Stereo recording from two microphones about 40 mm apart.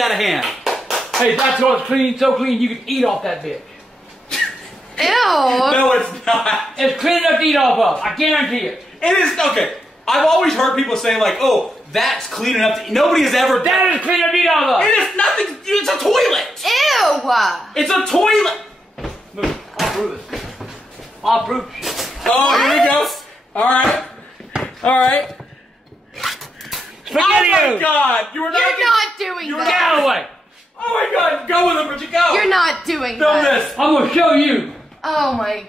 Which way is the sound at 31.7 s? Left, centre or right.
Centre.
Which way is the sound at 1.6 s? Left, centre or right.
Centre.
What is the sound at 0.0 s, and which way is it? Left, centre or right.
Clapping, centre.